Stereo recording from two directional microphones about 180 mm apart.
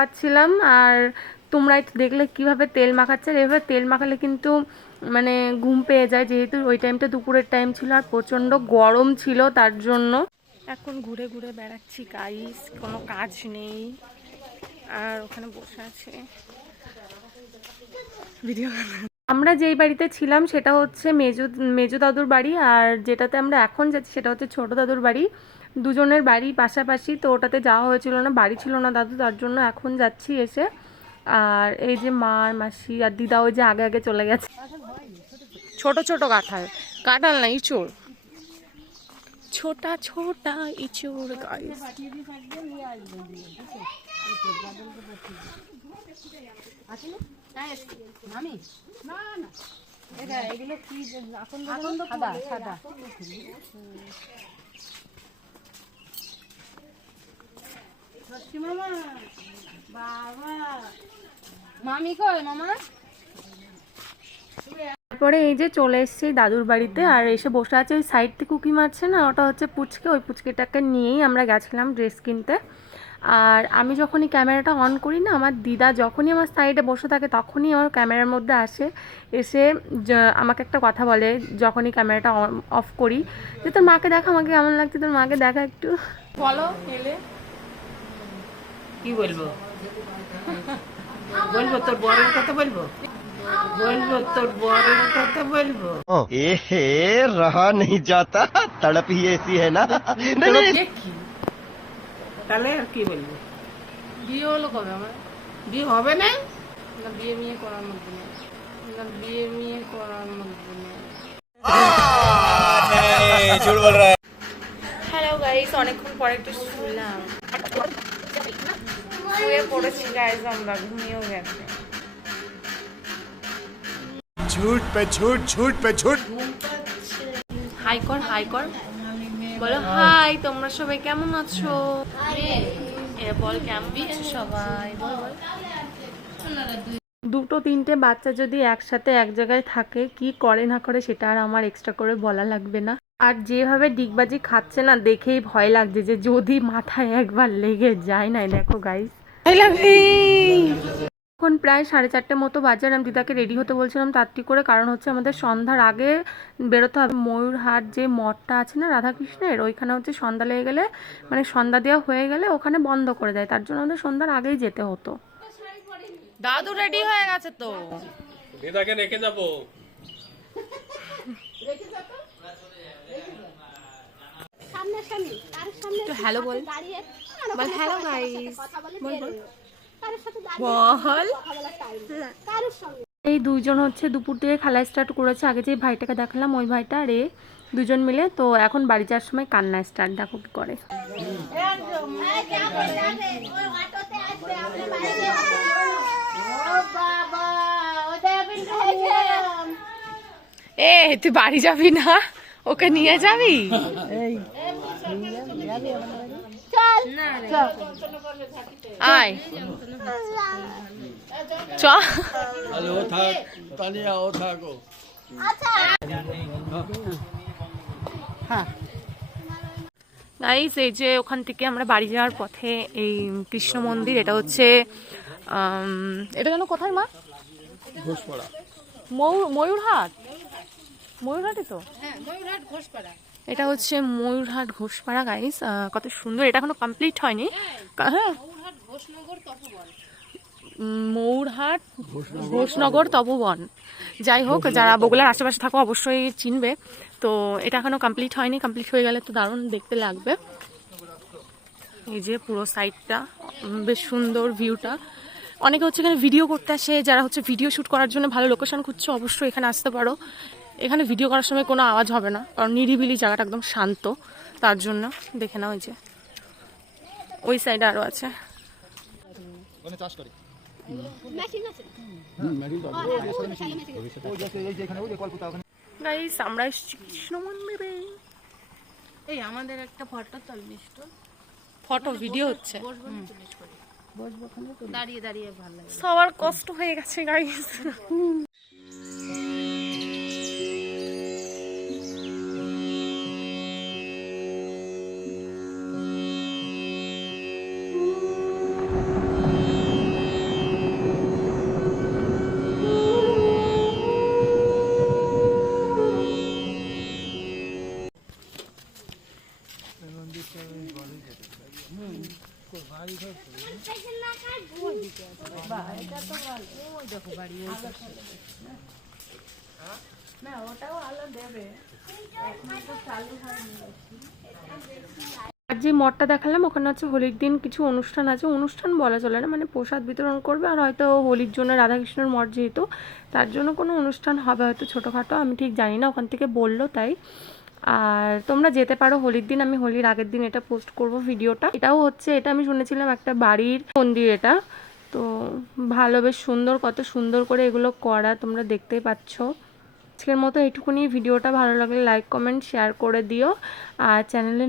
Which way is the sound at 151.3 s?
25° left (ahead or behind).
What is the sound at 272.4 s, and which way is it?
Speech, 30° left (ahead or behind).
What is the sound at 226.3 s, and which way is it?
Speech, 25° right (ahead or behind).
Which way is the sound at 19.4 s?
30° left (ahead or behind).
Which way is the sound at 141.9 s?
35° left (ahead or behind).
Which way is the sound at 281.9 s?
40° right (ahead or behind).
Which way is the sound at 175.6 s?
15° right (ahead or behind).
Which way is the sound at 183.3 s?
30° left (ahead or behind).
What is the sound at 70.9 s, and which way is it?
A woman's voice, 35° left (ahead or behind).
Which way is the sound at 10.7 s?
10° right (ahead or behind).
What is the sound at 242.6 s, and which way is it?
Speech, 30° right (ahead or behind).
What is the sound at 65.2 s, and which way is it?
A woman's voice, 30° left (ahead or behind).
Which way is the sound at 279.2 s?
20° right (ahead or behind).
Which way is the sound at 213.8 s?
45° right (ahead or behind).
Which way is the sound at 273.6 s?
45° right (ahead or behind).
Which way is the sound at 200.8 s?
10° right (ahead or behind).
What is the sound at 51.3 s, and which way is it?
Speech, 20° right (ahead or behind).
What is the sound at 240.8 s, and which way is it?
Speech, 25° right (ahead or behind).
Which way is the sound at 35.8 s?
15° right (ahead or behind).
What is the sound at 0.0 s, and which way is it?
Speech, 25° left (ahead or behind).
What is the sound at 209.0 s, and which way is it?
A woman's voice, 5° right (ahead or behind).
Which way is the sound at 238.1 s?
30° right (ahead or behind).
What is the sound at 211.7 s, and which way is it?
A woman's voice, 10° right (ahead or behind).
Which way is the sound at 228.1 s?
30° right (ahead or behind).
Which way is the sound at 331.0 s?
35° left (ahead or behind).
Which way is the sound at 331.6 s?
35° left (ahead or behind).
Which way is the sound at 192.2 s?
45° right (ahead or behind).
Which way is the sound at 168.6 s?
70° right (ahead or behind).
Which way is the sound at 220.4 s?
5° right (ahead or behind).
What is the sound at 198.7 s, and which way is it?
Child singing, 20° right (ahead or behind).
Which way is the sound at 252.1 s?
10° right (ahead or behind).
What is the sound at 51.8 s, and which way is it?
Speech, 5° right (ahead or behind).